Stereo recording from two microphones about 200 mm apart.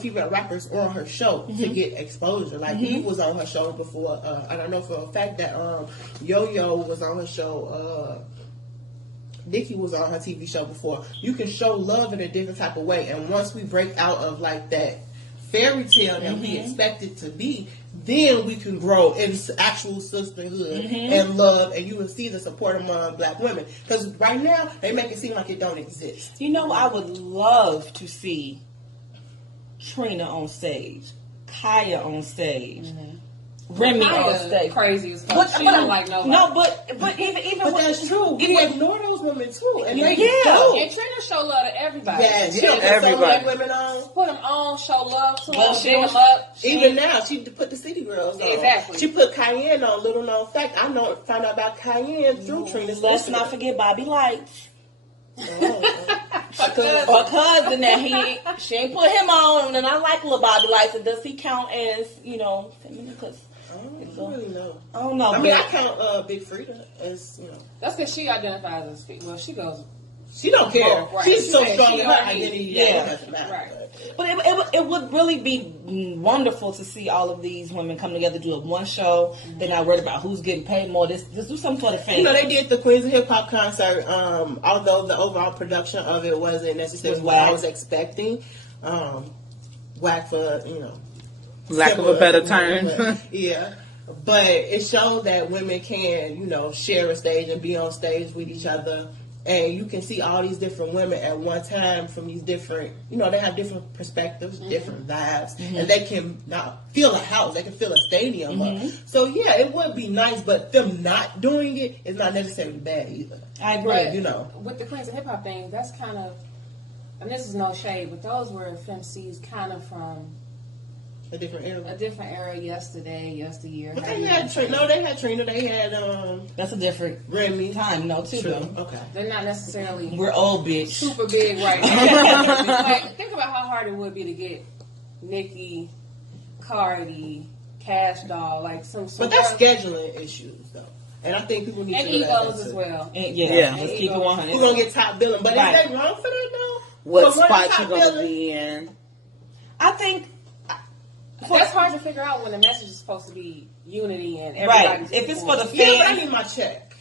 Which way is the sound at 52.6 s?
35° right (ahead or behind).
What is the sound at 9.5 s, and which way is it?
Speech, 45° left (ahead or behind).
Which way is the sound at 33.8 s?
35° right (ahead or behind).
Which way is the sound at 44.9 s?
35° right (ahead or behind).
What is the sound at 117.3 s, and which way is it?
A woman's voice, 35° right (ahead or behind).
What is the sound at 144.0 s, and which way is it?
A woman's voice, 35° right (ahead or behind).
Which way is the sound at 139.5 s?
45° left (ahead or behind).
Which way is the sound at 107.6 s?
40° left (ahead or behind).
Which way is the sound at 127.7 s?
35° right (ahead or behind).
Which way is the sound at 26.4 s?
35° right (ahead or behind).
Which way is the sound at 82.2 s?
45° left (ahead or behind).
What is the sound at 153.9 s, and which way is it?
A woman's voice, 35° right (ahead or behind).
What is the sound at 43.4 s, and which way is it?
A woman's voice, 50° left (ahead or behind).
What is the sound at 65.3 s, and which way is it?
Speech, 50° left (ahead or behind).